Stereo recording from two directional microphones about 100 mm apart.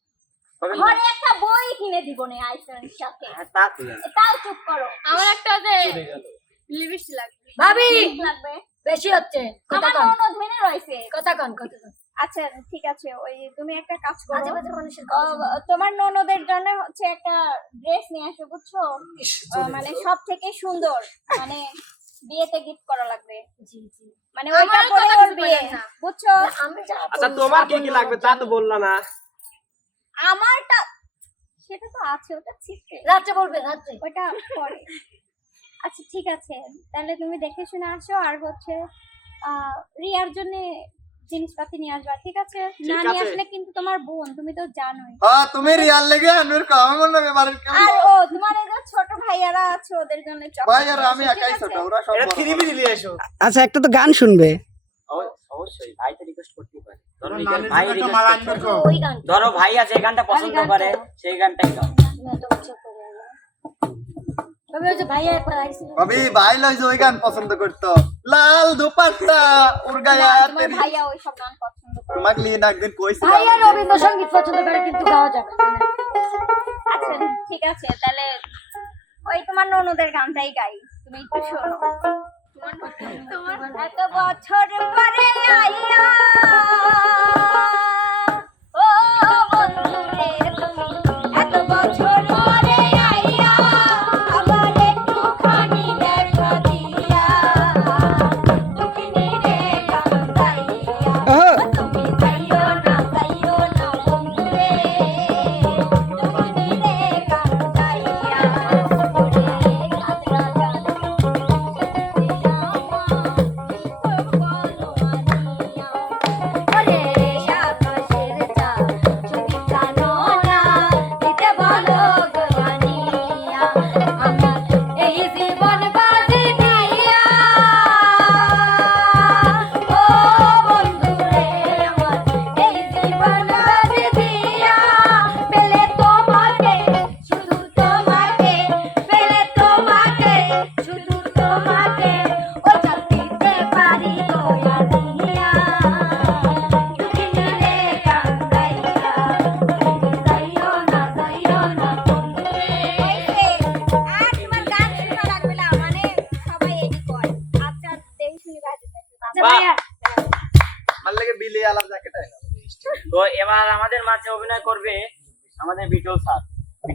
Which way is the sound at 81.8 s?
20° right (ahead or behind).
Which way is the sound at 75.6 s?
Centre (ahead or behind).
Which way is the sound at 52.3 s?
20° right (ahead or behind).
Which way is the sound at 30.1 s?
20° right (ahead or behind).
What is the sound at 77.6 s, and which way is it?
A woman's voice, 35° right (ahead or behind).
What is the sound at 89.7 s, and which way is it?
Music, 20° right (ahead or behind).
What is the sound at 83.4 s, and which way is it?
A woman's voice, 50° right (ahead or behind).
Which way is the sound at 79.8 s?
50° right (ahead or behind).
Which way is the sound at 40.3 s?
15° right (ahead or behind).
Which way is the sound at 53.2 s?
35° right (ahead or behind).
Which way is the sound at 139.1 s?
35° right (ahead or behind).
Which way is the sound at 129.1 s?
10° right (ahead or behind).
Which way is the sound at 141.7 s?
30° right (ahead or behind).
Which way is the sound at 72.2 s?
35° right (ahead or behind).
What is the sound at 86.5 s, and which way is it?
Music, 50° right (ahead or behind).